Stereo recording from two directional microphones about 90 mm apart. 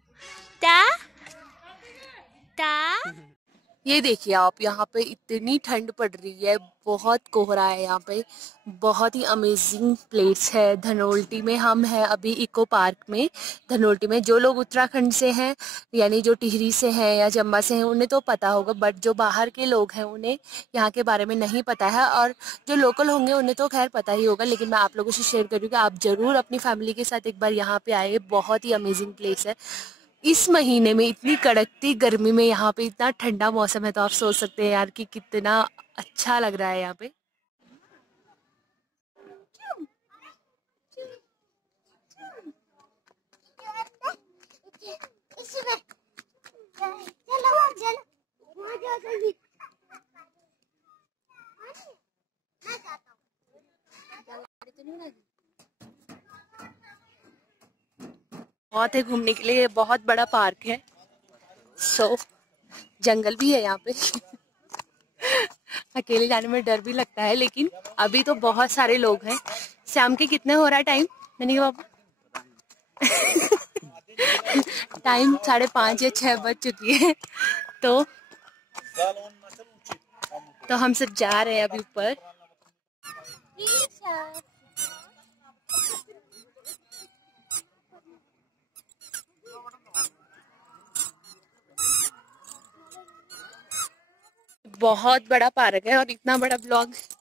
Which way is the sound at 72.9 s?
25° left (ahead or behind).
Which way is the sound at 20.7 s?
10° right (ahead or behind).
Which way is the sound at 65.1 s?
20° left (ahead or behind).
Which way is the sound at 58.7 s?
20° left (ahead or behind).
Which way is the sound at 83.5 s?
50° left (ahead or behind).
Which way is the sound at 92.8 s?
25° right (ahead or behind).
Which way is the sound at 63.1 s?
5° left (ahead or behind).